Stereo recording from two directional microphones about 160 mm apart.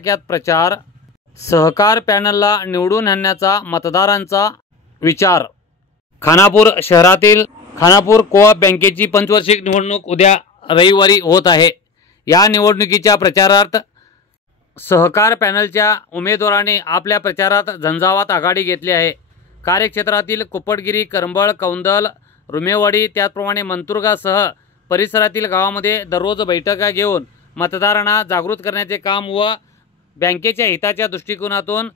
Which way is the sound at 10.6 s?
30° left (ahead or behind).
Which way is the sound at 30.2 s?
15° left (ahead or behind).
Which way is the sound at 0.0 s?
20° left (ahead or behind).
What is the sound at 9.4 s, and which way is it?
Speech, 40° left (ahead or behind).